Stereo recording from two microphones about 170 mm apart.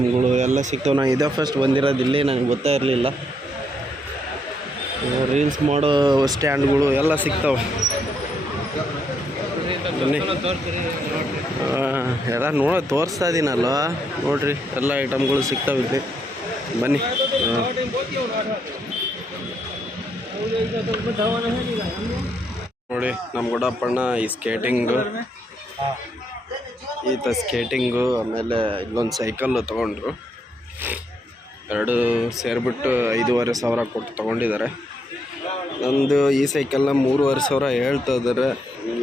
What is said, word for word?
ಎಲ್ಲ ಸಿಗ್ತಾವೆ. ನಾನು ಇದೇ ಫಸ್ಟ್ ಬಂದಿರೋದು ಇಲ್ಲಿ, ನನಗೆ ಗೊತ್ತೇ ಇರಲಿಲ್ಲ. ರೀಲ್ಸ್ ಮಾಡೋ ಸ್ಟ್ಯಾಂಡ್ಗಳು ಎಲ್ಲ ಸಿಗ್ತಾವೆ. ಎಲ್ಲ ನೋಡ ತೋರಿಸ್ತಾ ಇದ್ದೀನಲ್ವ, ನೋಡಿರಿ ಎಲ್ಲ ಐಟಮ್ಗಳು ಸಿಗ್ತಾವೆ ಇಲ್ಲಿ. ಬನ್ನಿ. ನೋಡಿ ನಮ್ಮ ಗುಡಪ್ಪಣ್ಣ ಈ ಸ್ಕೇಟಿಂಗು, ಈತ ಸ್ಕೇಟಿಂಗು, ಆಮೇಲೆ ಇಲ್ಲೊಂದು ಸೈಕಲ್ಲು ತೊಗೊಂಡ್ರು. ಎರಡು ಸೇರಿಬಿಟ್ಟು ಐದೂವರೆ ಸಾವಿರ ಕೊಟ್ಟು ತೊಗೊಂಡಿದ್ದಾರೆ. ನಂದು ಈ ಸೈಕಲ್ನ ಮೂರುವರೆ ಸಾವಿರ ಹೇಳ್ತಾ ಇದ್ದಾರೆ.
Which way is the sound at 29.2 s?
15° right (ahead or behind).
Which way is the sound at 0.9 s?
20° right (ahead or behind).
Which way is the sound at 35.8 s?
Centre (ahead or behind).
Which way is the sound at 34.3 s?
10° right (ahead or behind).